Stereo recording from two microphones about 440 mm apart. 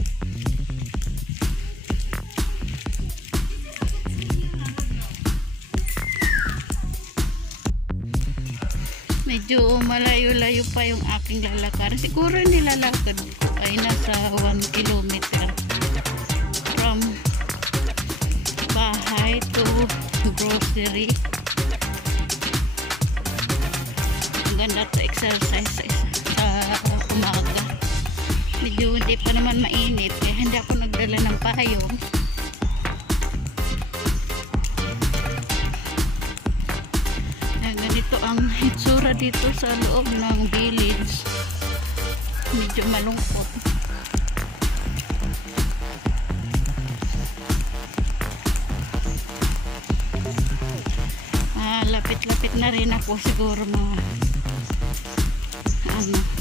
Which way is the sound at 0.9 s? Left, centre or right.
Centre.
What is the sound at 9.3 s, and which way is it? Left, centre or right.
Music, right.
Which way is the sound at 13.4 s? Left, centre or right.
Centre.